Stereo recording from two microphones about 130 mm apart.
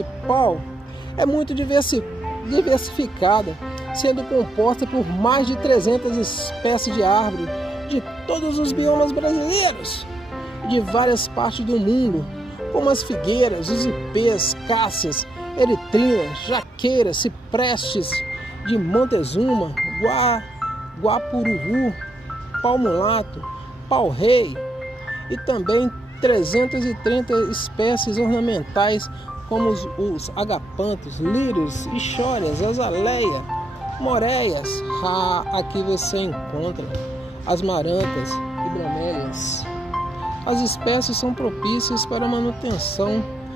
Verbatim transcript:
principal é muito diversificada, sendo composta por mais de trezentas espécies de árvore de todos os biomas brasileiros e de várias partes do mundo, como as figueiras, os ipês, cássias, eritrinas, jaqueiras, ciprestes de Montezuma, Gua, Guapururu, Palmulato, Pau-rei e também trezentas e trinta espécies ornamentais como os, os agapantos, lírios, ixórias, azaleia, moreias. Ah, aqui você encontra as marantas e bromélias. As espécies são propícias para a manutenção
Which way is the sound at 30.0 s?
50° left (ahead or behind).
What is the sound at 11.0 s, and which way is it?
Speech, 40° left (ahead or behind).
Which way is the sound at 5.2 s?
40° left (ahead or behind).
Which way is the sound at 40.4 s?
50° left (ahead or behind).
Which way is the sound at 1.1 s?
40° left (ahead or behind).